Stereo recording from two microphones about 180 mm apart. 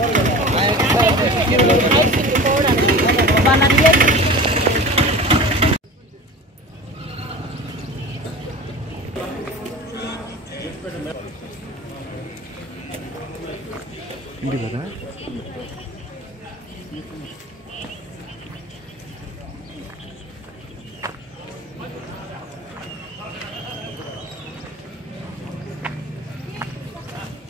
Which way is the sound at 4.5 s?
30° right (ahead or behind).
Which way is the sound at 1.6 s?
45° right (ahead or behind).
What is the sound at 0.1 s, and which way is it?
Vehicle, 40° right (ahead or behind).